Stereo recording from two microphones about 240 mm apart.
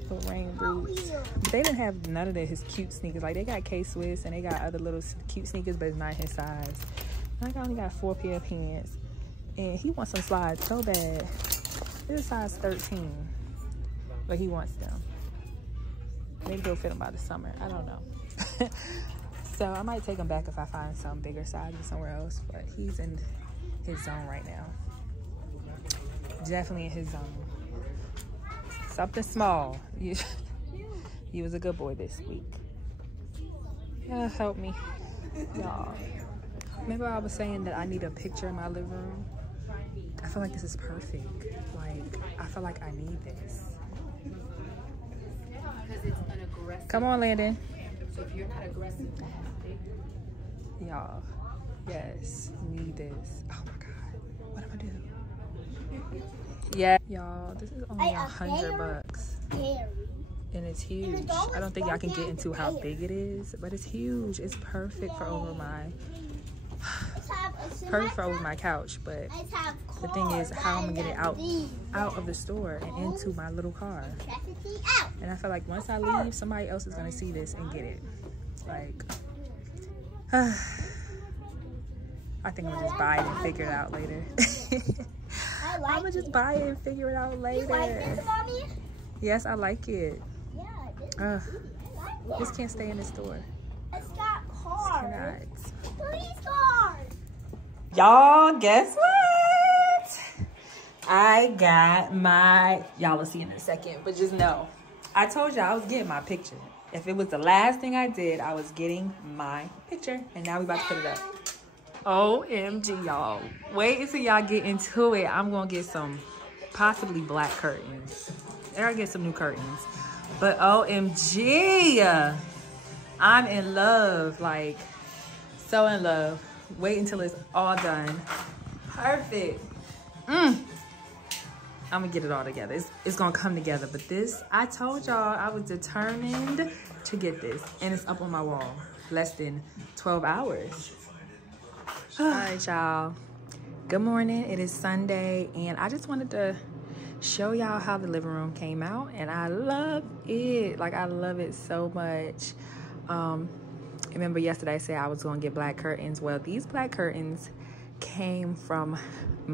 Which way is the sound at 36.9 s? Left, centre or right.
Centre.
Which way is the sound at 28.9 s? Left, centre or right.
Centre.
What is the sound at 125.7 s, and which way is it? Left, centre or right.
A woman's voice, centre.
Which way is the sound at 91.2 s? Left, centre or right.
Centre.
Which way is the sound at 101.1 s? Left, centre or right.
Centre.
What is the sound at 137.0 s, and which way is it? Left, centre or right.
A woman's voice, centre.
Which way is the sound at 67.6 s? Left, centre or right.
Centre.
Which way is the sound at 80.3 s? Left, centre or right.
Centre.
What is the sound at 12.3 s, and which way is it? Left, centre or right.
Speech, centre.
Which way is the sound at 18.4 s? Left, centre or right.
Centre.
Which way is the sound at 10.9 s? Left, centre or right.
Centre.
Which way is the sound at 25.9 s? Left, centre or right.
Centre.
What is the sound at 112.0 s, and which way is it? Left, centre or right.
A woman's voice, centre.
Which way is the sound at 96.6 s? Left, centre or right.
Centre.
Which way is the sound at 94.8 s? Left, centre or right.
Centre.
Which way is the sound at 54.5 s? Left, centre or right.
Centre.